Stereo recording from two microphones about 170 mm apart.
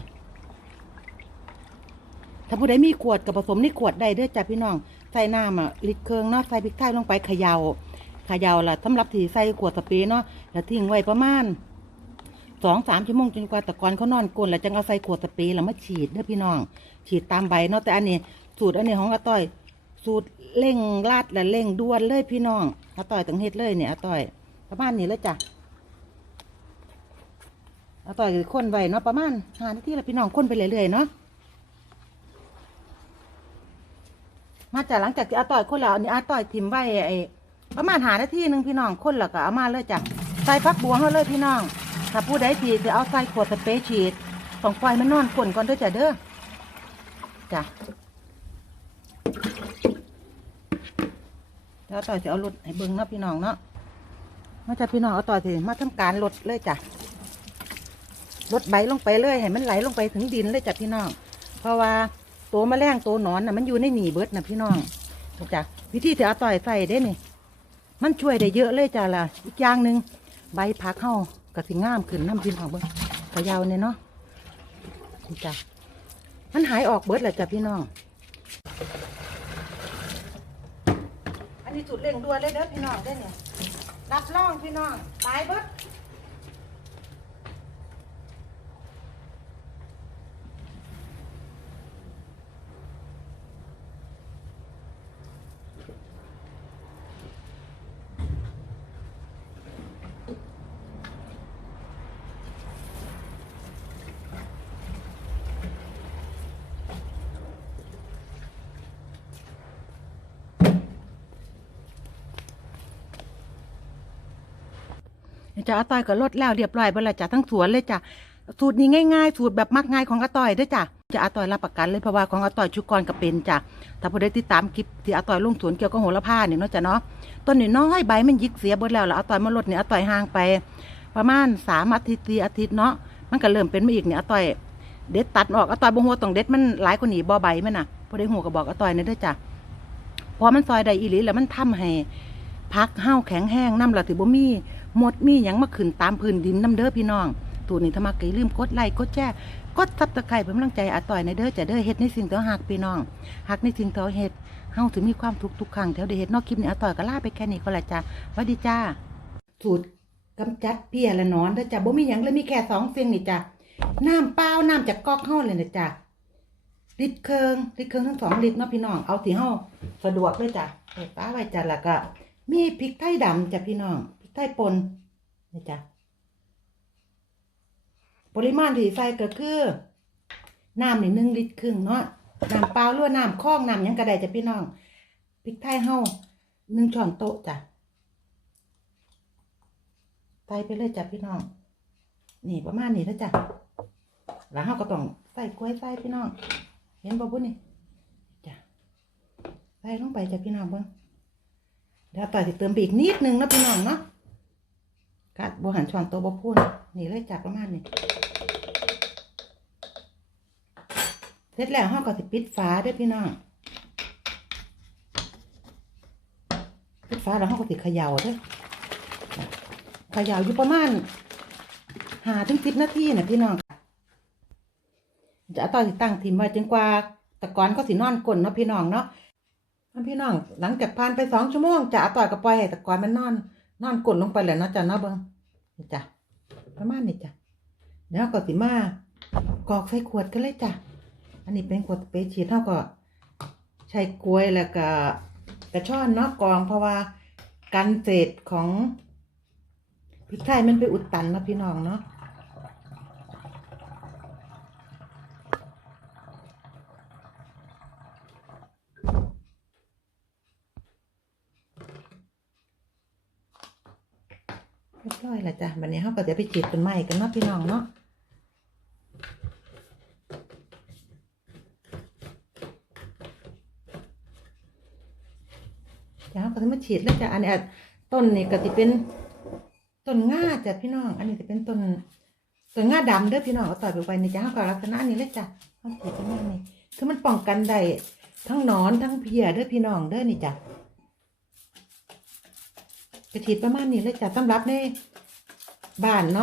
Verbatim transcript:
ถ้าผู้ใดมีขวดกับผสมในขวดได้เด้อจ้ะพี่น้องใส่น้ำอ่ะลิตรเครื่องเนาะใส่พริกไทยลงไปเขย่าเขย่าล่ะสำหรับที่ใส่ขวดสเปรย์เนาะแล้วทิ้งไว้ประมาณสองสามชั่วโมงจนกว่าตะกอนเขานอนกลนแล้วจังเอาใส่ขวดสเปรย์แล้วมาฉีดเด้อพี่น้องฉีดตามใบเนาะแต่อันนี้สูตรอันนี้ของอาต้อยสูตรเร่งลาดและเร่งด่วนเลยพี่น้องอาต้อยต้องเฮ็ดเลยเนี่ยอาต้อยประมาณนี้เลยจ้ะอาต้อยคนไว้เนาะประมาณห้านาทีแล้วพี่น้องคนไปเรื่อยๆเนาะมาจากหลังจากที่อาต้อยคนแล้วอันนี้อาต้อยถิ่มไว้ไอ้ประมาณห้านาทีนึงพี่น้องคนแล้วก็เอามาเลยจ้ะใส่ผักบัวเขาเลยพี่น้องถ้าผู้ใดที่จะเอาใส่ขวดสเปรย์ฉีดต้องปล่อยมันนอนคนก่อนด้วยจ้ะเด้อจ้ะแล้วต่อจะเอารถให้เบิ้งเนาะพี่น้องเนาะมาจากพี่น้องเอาต่อสิมาทำการลดเลยจ้ะลดใบลงไปเลยให้มันไหลลงไปถึงดินเลยจ้ะพี่น้องเพราะว่าตัวแมลงตัวหนอนน่ะมันอยู่ในหนีเบิดนะพี่น้องจ้ะวิธีที่เอาต่อยใส่ได้นี่มันช่วยได้เยอะเลยจ้ะล่ะอีกอย่างหนึ่งใบผักเข้ากระสิงามขึ้นน้ำพี่น้องเบิ้งกระยาวเนี่ยเนาะจ้ะมันหายออกเบิดแหละจ้ะพี่น้องอันนี้จุดเร่งด่วนเลยเด้อพี่น้องได้เนี่ยรับรองพี่น้องตายเบิดจ้ะอาต้อยก็ลดแล้วเรียบร้อยไปแล้วจ้ะทั้งสวนเลยจ้ะสูตรนี้ง่ายๆสูตรแบบมักง่ายของอาต้อยด้วยจ้ะจะอาต้อยรับประกันเลยเพราะว่าของอาต้อยชุกรก็เป็นจ้ะถ้าผู้ใดติดตามคลิปที่อาต้อยลงสวนเกี่ยวกับโหระพาเนี่ยเนาะจ้ะเนาะต้นนี่น้อยใบมันยิกเสียหมดแล้วแล้วอาต้อยมาลดเนี่ยอาต้อยห่างไปประมาณสามอาทิตย์สี่อาทิตย์เนาะมันก็เริ่มเป็นมาอีกเนี่ยอาต้อยเด็ดตัดออกอาต้อยบงหัวต้องเด็ดมันหลายกว่านี้บ่ใบมันน่ะผู้ใดหัวก็บอกอาต้อยเนี่ยด้วยจ้ะพอมันซอยได้อีหลีแล้วมันทำให้พักเห่าแข็งแห้งน้ำละถือบ่มีหมดมีอย่างมาขึ้นตามพื้นดินน้ำเด้อพี่น้องตัวนี้ถ้ามาเกยลืมกดไลค์กดแชร์กดซับสไครป์เป็นกำลังใจอาต้อยในเด้อจะเด้อเฮ็ดในสิ่งที่หักพี่น้องหักในสิ่งที่เฮ็ดเฮาถึงมีความทุกข์ทุกครั้งแถวเดเฮ็ดนอกคลิปนี้อาต้อยก็ลาไปแค่นี้ก็ละจ้าสวัสดีจ้าสูตรกำจัดเพี้ยและนอนเด้อจ้าบ่มีหยังเลยมีแค่สองสิ่งนี่จ้าน้ำเปล่าน้ำจากก๊อกเฮาเลยนะจ้าลิตรเครื่องลิตรเครื่องทั้งสองลิตรเนาะพี่น้องเอาที่เฮาสะดวกเลยจ้าเปิดป้าไว้จ้าแล้วก็มีพริกไทยดำจ้ะพี่น้องพริกไทยป่นนี่จ้ะปริมาณที่ใส่ก็คือน้ำนี่หนึ่งลิตรครึ่งเนาะน้ำเปล่าหรือน้ำคลองน้ำยังกระไดจ้ะพี่น้องพริกไทยเฮาหนึ่งช้อนโต๊ะจ้ะใส่ไปเลยจ้ะพี่น้องนี่ประมาณนี้แล้วจ้ะแล้วเฮาก็ต้องใส่กล้วยใส่พี่น้องเห็นบ่บุ้นี่จ้ะใส่ลงไปจ้ะพี่น้องเบิ่งเดี๋ยวต่อจะเติมไปอีกนิดนึงนะพี่น้องเนาะกัดบวหันช้อนโตบะพูนนี่เลยจับประมาณนี้เสร็จแล้วห้องก็สิปิดฝาด้วยพี่น้องปิดฝาแล้วห้องก็สิเขย่าด้วยเขย่าอยู่ประมาณห้าถึงสิบนาทีนะพี่น้องจะต่อสิตั้งทิมไว้จนกว่าตะกอนก็สินอนก้นเนาะพี่น้องเนาะพี่น้องหลังจากผ่านไปสองชั่วโมงจะต่อยกับปล่อยให้ตะกอนมันนอนนอนกดลงไปแล้วเนาะจ้ะเนาะเบิ้งนี่จ้ะประมาณนี้จ้ะแล้วก็สิมากรอกใส่ขวดกันเลยจ้ะอันนี้เป็นขวดสเปรย์ฉีดเท่าก็ใช้กล้วยแล้วก็กระชอนเนาะกรองเพราะว่ากันเศษของพริกไทยมันไปอุดตันนะพี่น้องเนาะเรียบร้อยแล้วจ้ะวันนี้เขาก็จะไปฉีดต้นไม้กันเนาะพี่น้องเนาะจ้ะเขาก็จะมาฉีดแล้วจ้ะอันนี้ต้นนี่ก็จะเป็นต้นง่าจ้ะพี่น้องอันนี้จะเป็นต้นต้นง่าดำเด้อพี่น้องเอาต่อยไปไว้ในจ้ะเขาก็ลักษณะนี้เลยจ้ะเขาฉีดประมาณนี้คือมันป้องกันได้ทั้งหนอนทั้งเพี้ยเด้อพี่น้องเด้อนี่จ้ะกระฉีดประมาณนี้เลยจ้ะสำหรับในบ้านเนาะ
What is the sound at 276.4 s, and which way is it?
Speech, 50° right (ahead or behind).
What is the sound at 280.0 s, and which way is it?
Speech, 55° right (ahead or behind).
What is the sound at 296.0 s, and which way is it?
Speech, 50° right (ahead or behind).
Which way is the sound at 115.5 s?
5° left (ahead or behind).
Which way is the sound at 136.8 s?
Centre (ahead or behind).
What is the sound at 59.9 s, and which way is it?
Speech, 5° right (ahead or behind).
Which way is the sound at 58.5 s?
20° right (ahead or behind).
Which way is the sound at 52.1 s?
5° right (ahead or behind).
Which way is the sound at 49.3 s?
10° left (ahead or behind).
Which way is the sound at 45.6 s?
15° right (ahead or behind).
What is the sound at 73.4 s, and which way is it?
Speech, 10° right (ahead or behind).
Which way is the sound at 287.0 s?
50° right (ahead or behind).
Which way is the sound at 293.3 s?
45° right (ahead or behind).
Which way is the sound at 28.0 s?
35° right (ahead or behind).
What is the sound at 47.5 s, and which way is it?
Speech, 15° right (ahead or behind).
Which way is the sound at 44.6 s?
Centre (ahead or behind).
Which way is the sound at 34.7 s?
15° right (ahead or behind).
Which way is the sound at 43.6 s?
10° right (ahead or behind).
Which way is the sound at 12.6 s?
40° right (ahead or behind).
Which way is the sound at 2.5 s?
45° right (ahead or behind).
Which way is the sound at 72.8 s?
25° right (ahead or behind).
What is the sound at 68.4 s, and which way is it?
Speech, 10° right (ahead or behind).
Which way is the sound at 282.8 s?
55° right (ahead or behind).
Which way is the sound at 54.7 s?
20° right (ahead or behind).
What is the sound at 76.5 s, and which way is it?
Speech, 5° right (ahead or behind).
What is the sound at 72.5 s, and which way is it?
Speech, centre (ahead or behind).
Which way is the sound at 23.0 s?
45° right (ahead or behind).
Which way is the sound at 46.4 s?
5° left (ahead or behind).